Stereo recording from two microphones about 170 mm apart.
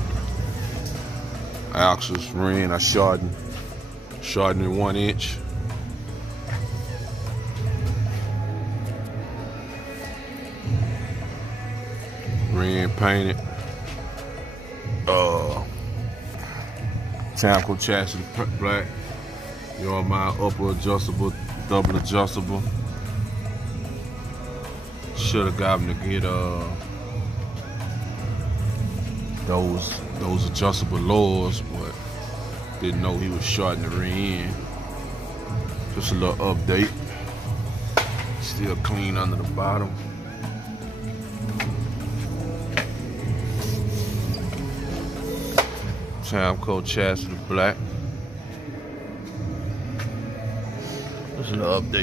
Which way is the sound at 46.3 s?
Centre (ahead or behind).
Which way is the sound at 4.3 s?
Centre (ahead or behind).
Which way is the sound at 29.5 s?
15° right (ahead or behind).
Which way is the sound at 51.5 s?
15° right (ahead or behind).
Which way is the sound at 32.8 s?
Centre (ahead or behind).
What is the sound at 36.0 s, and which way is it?
Speech, 5° right (ahead or behind).